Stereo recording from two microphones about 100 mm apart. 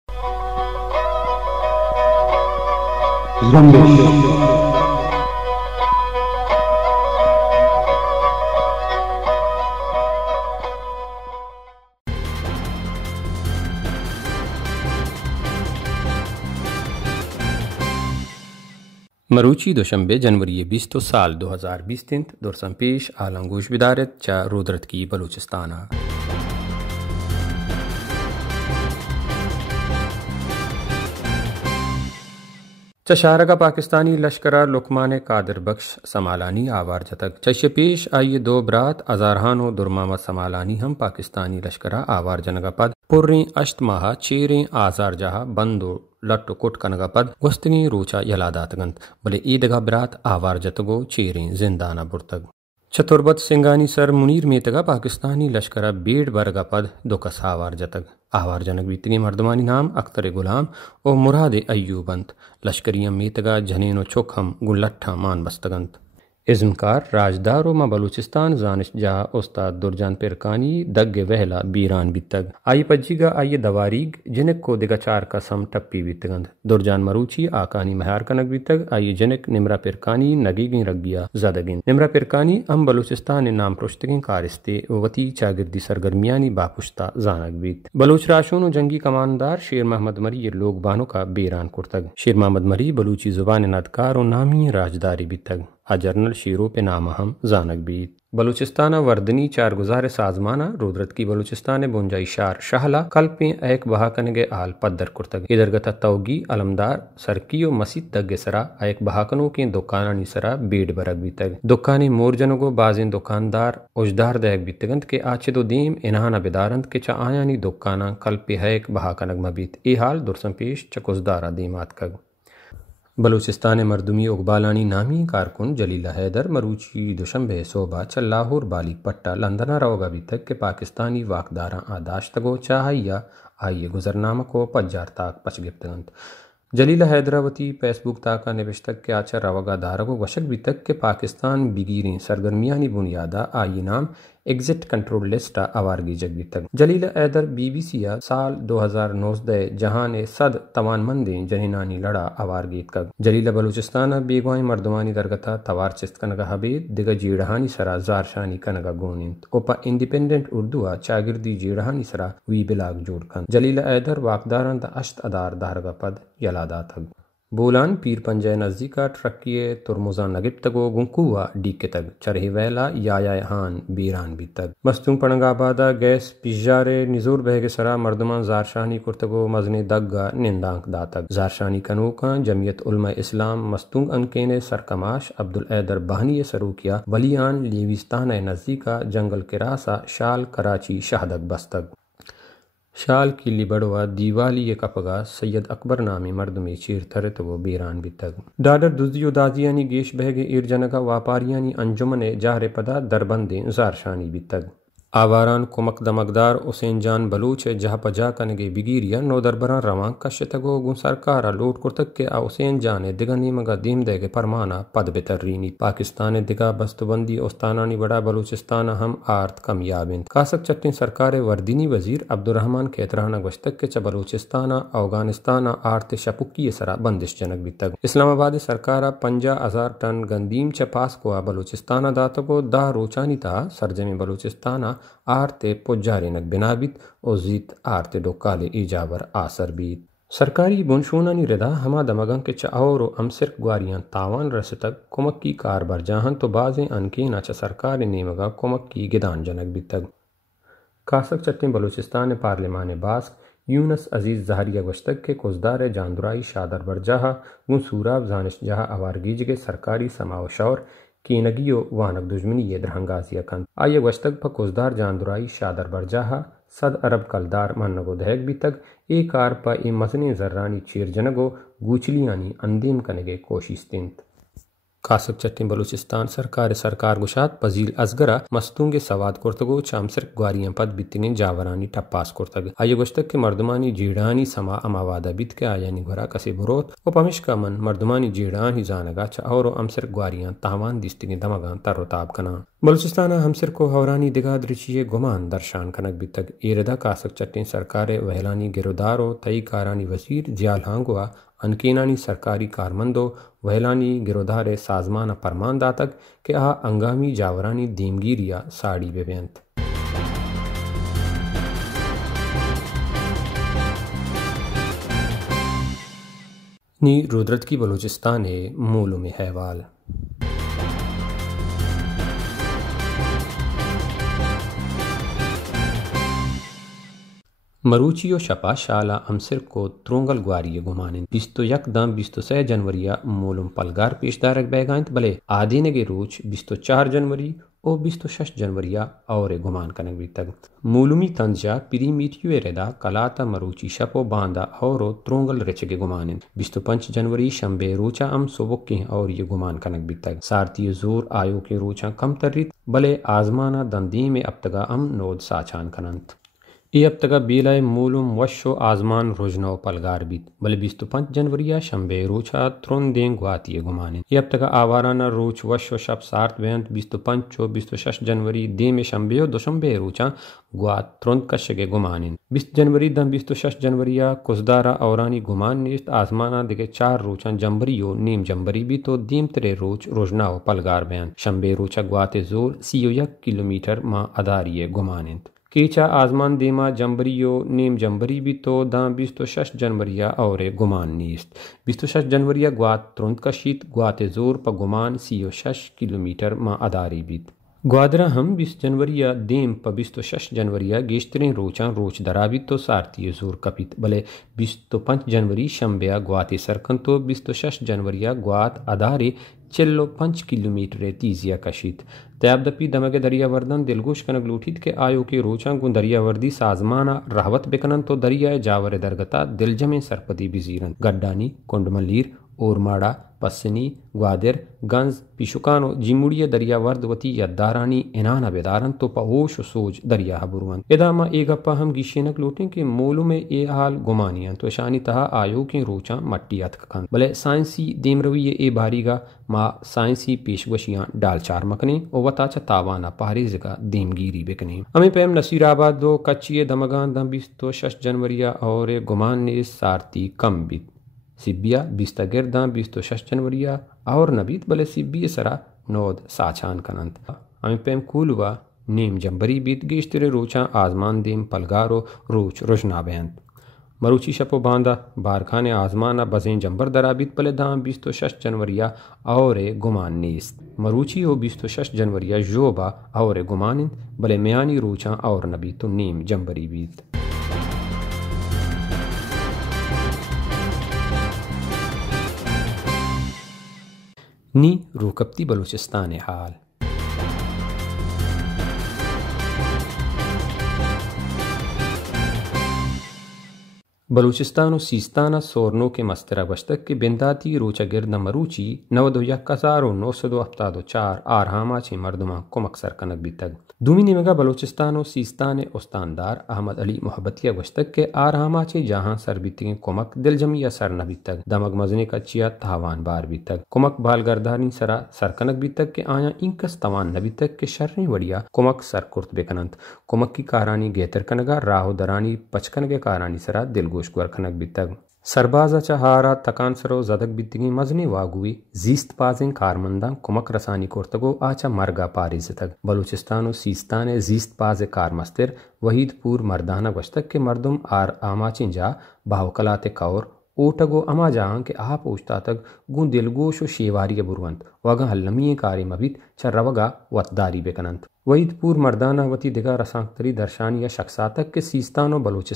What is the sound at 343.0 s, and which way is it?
Speech, 60° left (ahead or behind).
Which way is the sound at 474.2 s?
70° left (ahead or behind).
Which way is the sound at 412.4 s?
60° left (ahead or behind).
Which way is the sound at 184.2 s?
40° left (ahead or behind).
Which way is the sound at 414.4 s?
75° left (ahead or behind).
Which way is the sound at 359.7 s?
60° left (ahead or behind).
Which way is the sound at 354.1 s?
70° left (ahead or behind).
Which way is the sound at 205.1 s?
50° left (ahead or behind).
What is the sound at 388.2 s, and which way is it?
Speech, 80° left.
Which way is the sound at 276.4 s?
45° left (ahead or behind).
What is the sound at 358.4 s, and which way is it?
Speech, 65° left (ahead or behind).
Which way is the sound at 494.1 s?
45° left (ahead or behind).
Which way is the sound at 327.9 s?
55° left (ahead or behind).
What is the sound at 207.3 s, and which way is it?
Speech, 45° left (ahead or behind).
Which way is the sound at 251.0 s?
30° left (ahead or behind).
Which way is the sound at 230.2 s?
50° left (ahead or behind).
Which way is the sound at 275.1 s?
45° left (ahead or behind).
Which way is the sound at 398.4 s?
60° left (ahead or behind).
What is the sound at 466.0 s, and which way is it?
Speech, 65° left (ahead or behind).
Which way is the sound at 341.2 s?
55° left (ahead or behind).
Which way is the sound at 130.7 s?
20° left (ahead or behind).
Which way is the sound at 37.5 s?
50° right (ahead or behind).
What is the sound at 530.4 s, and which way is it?
Speech, 35° left (ahead or behind).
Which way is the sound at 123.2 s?
30° left (ahead or behind).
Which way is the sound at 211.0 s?
40° left (ahead or behind).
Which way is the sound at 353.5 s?
45° left (ahead or behind).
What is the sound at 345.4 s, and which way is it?
Speech, 70° left (ahead or behind).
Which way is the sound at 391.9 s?
45° left (ahead or behind).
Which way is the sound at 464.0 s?
65° left (ahead or behind).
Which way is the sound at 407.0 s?
60° left (ahead or behind).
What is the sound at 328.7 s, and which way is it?
Speech, 45° left (ahead or behind).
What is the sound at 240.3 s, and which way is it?
Speech, 40° left (ahead or behind).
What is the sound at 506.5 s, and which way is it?
Speech, 45° left (ahead or behind).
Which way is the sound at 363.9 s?
60° left (ahead or behind).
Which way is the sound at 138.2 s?
35° left (ahead or behind).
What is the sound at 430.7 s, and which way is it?
Speech, 55° left (ahead or behind).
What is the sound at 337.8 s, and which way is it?
Speech, 50° left (ahead or behind).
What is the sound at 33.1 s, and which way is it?
Speech, 35° right (ahead or behind).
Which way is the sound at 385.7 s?
60° left (ahead or behind).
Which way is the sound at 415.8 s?
80° left.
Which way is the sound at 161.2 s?
35° left (ahead or behind).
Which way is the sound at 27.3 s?
Centre (ahead or behind).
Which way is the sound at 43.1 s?
70° right (ahead or behind).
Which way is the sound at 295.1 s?
50° left (ahead or behind).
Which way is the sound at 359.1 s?
40° left (ahead or behind).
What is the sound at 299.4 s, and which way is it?
Speech, 65° left (ahead or behind).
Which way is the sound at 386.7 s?
70° left (ahead or behind).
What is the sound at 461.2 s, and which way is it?
Speech, 75° left (ahead or behind).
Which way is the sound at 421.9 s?
85° left.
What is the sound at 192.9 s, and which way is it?
Speech, 40° left (ahead or behind).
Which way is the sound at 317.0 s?
45° left (ahead or behind).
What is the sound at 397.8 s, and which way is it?
Speech, 90° left.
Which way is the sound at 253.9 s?
35° left (ahead or behind).